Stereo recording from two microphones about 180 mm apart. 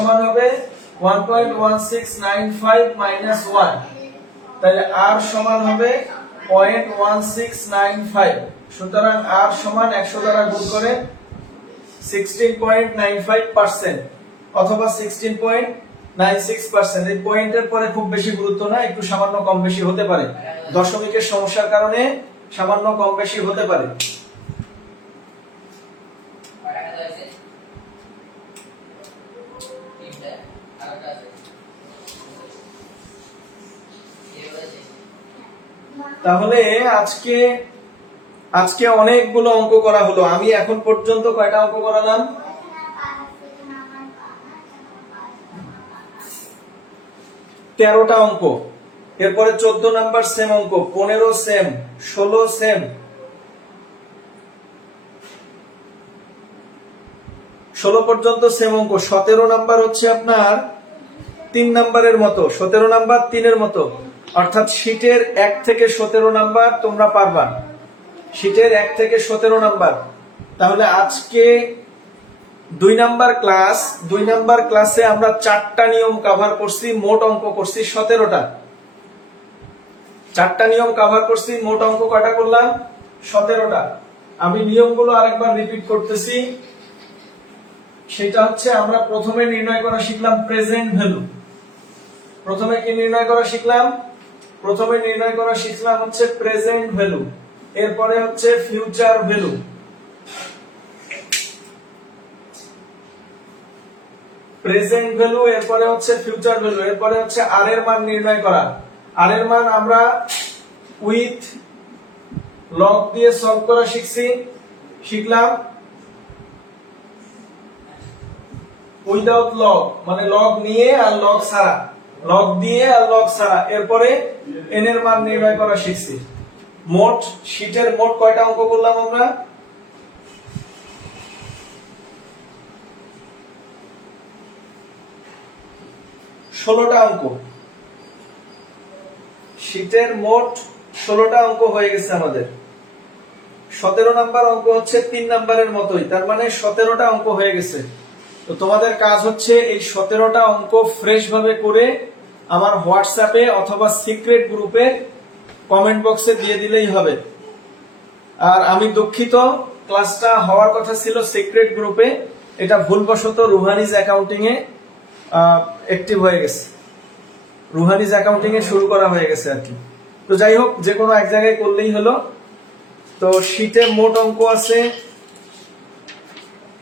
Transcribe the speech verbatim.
সমান হবে one point one six nine five minus one, তাহলে r সমান হবে zero point one six nine five। সুতরাং r সমান একশো দ্বারা গুণ করে sixteen point nine five percent অথবা sixteen point nine six percent। এই পয়েন্টের পরে খুব বেশি গুরুত্ব না, একটু সামান্য কম বেশি হতে পারে, দশমিকের সমস্যার কারণে সামান্য কম বেশি হতে পারে। তাহলে আজকে আজকে অনেকগুলো অঙ্ক করা হলো। আমি এখন পর্যন্ত কয়টা অঙ্ক করালাম? তেরোটা অঙ্ক। এরপরে চোদ্দ নাম্বার সেম অঙ্ক, পনেরো সেম, ষোলো সেম, ষোলো পর্যন্ত সেম অঙ্ক। সতেরো নাম্বার হচ্ছে আপনার তিন নাম্বারের মতো, সতেরো নাম্বার তিনের মতো, অর্থাৎ শীটের এক থেকে সতেরো নাম্বার তোমরা পারবা, শীটের এক থেকে সতেরো নাম্বার। তাহলে আজকে দুই নাম্বার ক্লাস, দুই নাম্বার ক্লাসে আমরা চারটা নিয়ম কভার করছি, মোট অঙ্ক করছি সতেরোটা। চারটা নিয়ম কভার করছি, মোট অঙ্ক কয়টা করলাম? সতেরোটা। আমি নিয়মগুলো আরেকবার রিপিট করতেছি। সেটা হচ্ছে আমরা প্রথমে নির্ণয় করা শিখলাম প্রেজেন্ট ভ্যালু। প্রথমে কি নির্ণয় করা শিখলাম? প্রথমে নির্ণয় করা শিখলাম হচ্ছে প্রেজেন্ট ভ্যালু, এরপরে হচ্ছে ফিউচার ভ্যালু, প্রেজেন্ট ভ্যালু, এরপরে হচ্ছে ফিউচার ভ্যালু, এরপরে হচ্ছে আর এর মান নির্ণয় করা। আর এর মান আমরা উইথ লগ দিয়ে সলভ করা শিখছি, শিখলাম উইদাউট লগ, মানে লগ নিয়ে আর লগ ছাড়া, লগ দিয়ে আর লগ ছাড়া। এরপরে এন এর মান নির্ণয় করা শিখছি। মোট শীটের মোট কয়টা অঙ্ক করলাম আমরা? ষোলোটা অঙ্ক। শীটের মোট ষোলোটা অঙ্ক হয়ে গেছে আমাদের। সতেরো নাম্বার অঙ্ক হচ্ছে তিন নাম্বারের মতোই, তার মানে সতেরোটা অঙ্ক হয়ে গেছে। তো তোমাদের কাজ হচ্ছে এই সতেরোটা অঙ্ক ফ্রেশ ভাবে করে আমার হোয়াটসঅ্যাপে অথবা সিক্রেট গ্রুপে কমেন্ট বক্সে দিয়ে দিলেই হবে। আর আমি দুঃখিত, ক্লাসটা হওয়ার কথা ছিল সিক্রেট গ্রুপে, এটা ভুলবশত রুহানিজ অ্যাকাউন্টিং এ অ্যাক্টিভ হয়ে গেছে, রুহানিজ অ্যাকাউন্টিং এ শুরু করা হয়ে গেছে আর কি। তো যাই হোক, যে কোনো এক জায়গায় করলেই হলো। তো শীটে মোট অঙ্ক আছে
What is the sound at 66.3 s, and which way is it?
A man's voice, 5° left (ahead or behind).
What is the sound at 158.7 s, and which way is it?
A man's voice, 25° left (ahead or behind).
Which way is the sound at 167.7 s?
15° left (ahead or behind).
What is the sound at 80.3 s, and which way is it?
Speech, 5° left (ahead or behind).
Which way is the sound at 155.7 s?
25° left (ahead or behind).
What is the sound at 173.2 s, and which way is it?
A man's voice, 10° left (ahead or behind).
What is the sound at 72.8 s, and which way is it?
Speech, 10° left (ahead or behind).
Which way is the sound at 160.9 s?
10° left (ahead or behind).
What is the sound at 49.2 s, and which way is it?
A man's voice, 15° left (ahead or behind).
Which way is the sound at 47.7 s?
30° left (ahead or behind).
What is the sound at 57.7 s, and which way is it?
A man's voice, 15° left (ahead or behind).